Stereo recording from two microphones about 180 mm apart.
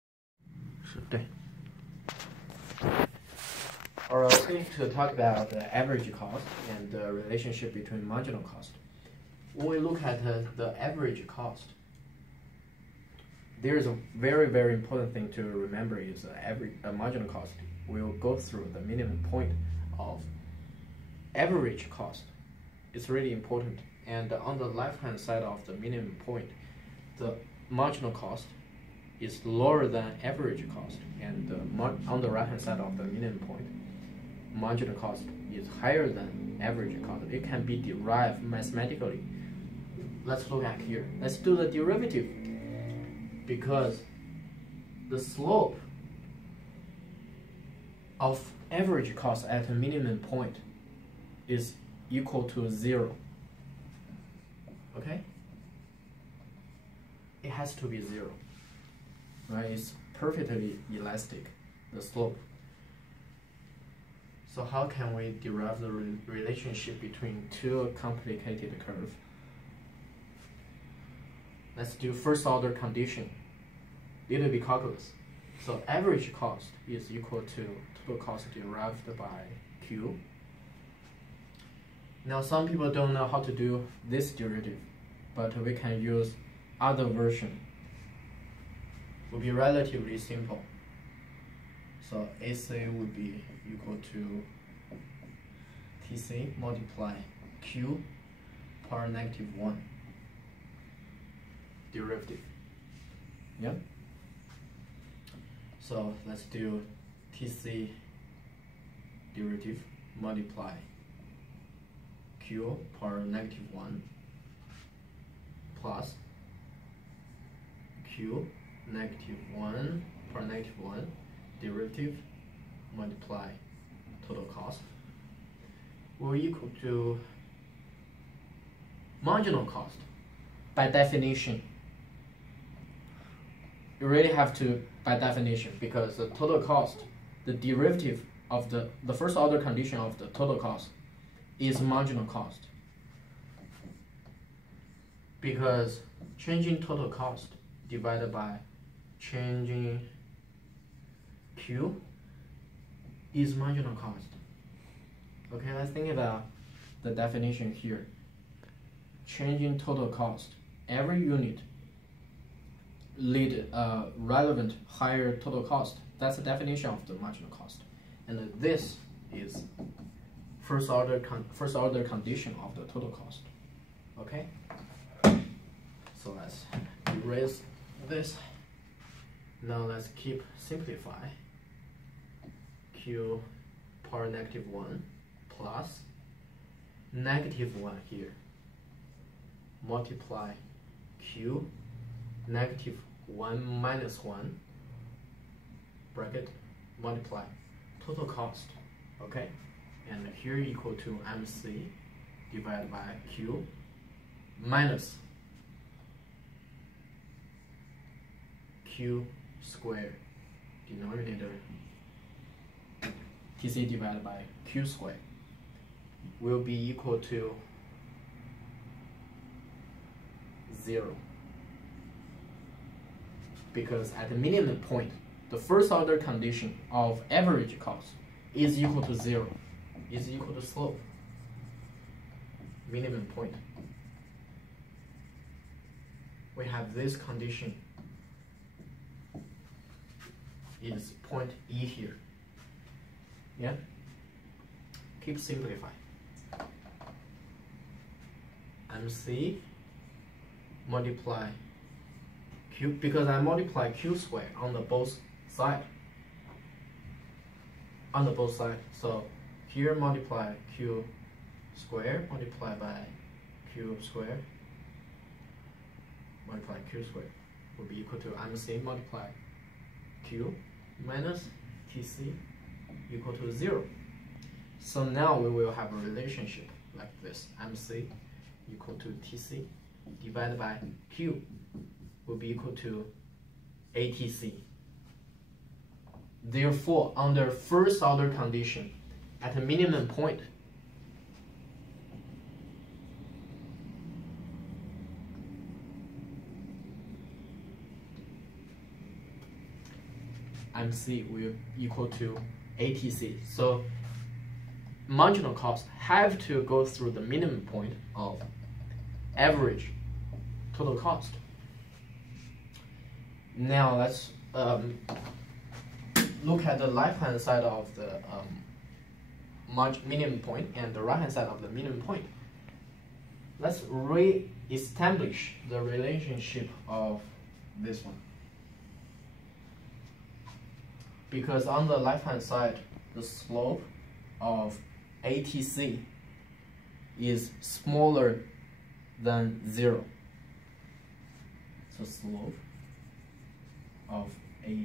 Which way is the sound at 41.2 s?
15° left (ahead or behind).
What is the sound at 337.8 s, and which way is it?
Speech, 20° right (ahead or behind).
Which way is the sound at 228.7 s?
20° left (ahead or behind).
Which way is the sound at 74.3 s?
10° left (ahead or behind).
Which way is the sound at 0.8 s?
15° right (ahead or behind).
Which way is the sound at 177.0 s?
Centre (ahead or behind).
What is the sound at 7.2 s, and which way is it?
Speech, 15° left (ahead or behind).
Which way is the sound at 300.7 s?
20° left (ahead or behind).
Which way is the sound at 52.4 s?
15° left (ahead or behind).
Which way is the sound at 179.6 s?
10° left (ahead or behind).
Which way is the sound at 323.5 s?
5° right (ahead or behind).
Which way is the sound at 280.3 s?
10° left (ahead or behind).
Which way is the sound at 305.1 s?
5° left (ahead or behind).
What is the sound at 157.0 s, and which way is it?
Speech, 25° left (ahead or behind).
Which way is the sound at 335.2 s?
15° right (ahead or behind).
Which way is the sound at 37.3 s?
10° left (ahead or behind).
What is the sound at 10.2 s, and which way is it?
Speech, 5° left (ahead or behind).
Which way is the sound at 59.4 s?
20° left (ahead or behind).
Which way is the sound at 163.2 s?
25° left (ahead or behind).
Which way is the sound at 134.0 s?
20° left (ahead or behind).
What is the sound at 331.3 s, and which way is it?
Speech, 15° right (ahead or behind).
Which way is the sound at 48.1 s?
Centre (ahead or behind).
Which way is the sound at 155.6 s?
10° left (ahead or behind).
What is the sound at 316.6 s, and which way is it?
Speech, 15° right (ahead or behind).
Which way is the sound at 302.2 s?
10° left (ahead or behind).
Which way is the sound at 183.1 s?
10° left (ahead or behind).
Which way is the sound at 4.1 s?
10° right (ahead or behind).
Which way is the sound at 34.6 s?
10° left (ahead or behind).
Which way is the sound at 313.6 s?
20° left (ahead or behind).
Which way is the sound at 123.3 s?
10° left (ahead or behind).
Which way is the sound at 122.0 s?
10° left (ahead or behind).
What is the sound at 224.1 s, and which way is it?
Speech, 15° left (ahead or behind).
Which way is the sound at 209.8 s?
20° left (ahead or behind).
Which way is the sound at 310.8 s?
10° left (ahead or behind).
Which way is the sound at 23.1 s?
10° left (ahead or behind).